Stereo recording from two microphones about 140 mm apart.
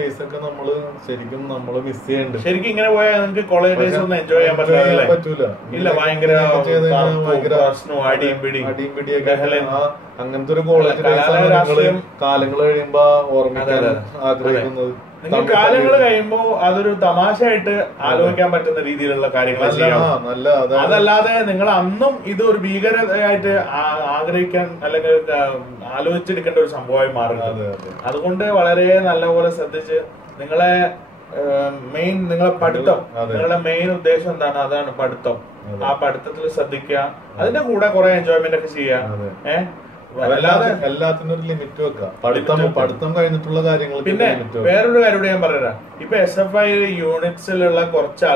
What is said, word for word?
കേസൊക്കെ നമ്മള് ശരിക്കും നമ്മള് മിസ് ചെയ്യണ്ട്. ശരിക്കും ഇങ്ങനെ പോയാൽ നിങ്ങൾക്ക് കോളേജ് ഡേയ്സ് ഒന്നും എൻജോയ് ചെയ്യാൻ പറ്റൂല. ഇല്ല, ഭയങ്കര അടിയും പിടിയൊക്കെ അങ്ങനത്തെ ഒരു കോളേജ് ഡേയ്സ് കാലങ്ങൾ കഴിയുമ്പോ ഓർമ്മിക്കാൻ ആഗ്രഹിക്കുന്നത്. കാലങ്ങൾ കഴിയുമ്പോ അതൊരു തമാശയായിട്ട് ആലോചിക്കാൻ പറ്റുന്ന രീതിയിലുള്ള കാര്യങ്ങൾ ചെയ്യാം. അതല്ലാതെ നിങ്ങൾ അന്നും ഇത് ഒരു ഭീകരതയായിട്ട് ആഗ്രഹിക്കാൻ അല്ലെങ്കിൽ ആലോചിച്ചെടുക്കേണ്ട ഒരു സംഭവമായി മാറുന്നത്. അതുകൊണ്ട് വളരെ നല്ലപോലെ ശ്രദ്ധിച്ച് നിങ്ങളെ മെയിൻ നിങ്ങളെ പഠിത്തം, നിങ്ങളുടെ മെയിൻ ഉദ്ദേശം എന്താണ്? അതാണ് പഠിത്തം. ആ പഠിത്തത്തിൽ ശ്രദ്ധിക്കുക, അതിന്റെ കൂടെ കുറെ എൻജോയ്മെന്റ് ഒക്കെ ചെയ്യാം. ഏഹ് എല്ലാത്തിനും ഒരു ലിമിറ്റ് വെക്കാം. പഠിത്തം പഠിത്തം കഴിഞ്ഞിട്ടുള്ള കാര്യങ്ങൾ. പിന്നെ വേറൊരു കാര്യം ഞാൻ പറയാം, ഇപ്പൊ എസ് എഫ് ഐ യൂണിറ്റ്സിലുള്ള കുറച്ച്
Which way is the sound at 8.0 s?
15° left (ahead or behind).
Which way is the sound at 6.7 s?
25° right (ahead or behind).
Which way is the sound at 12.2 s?
20° right (ahead or behind).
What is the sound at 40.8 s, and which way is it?
A man's voice, 25° right (ahead or behind).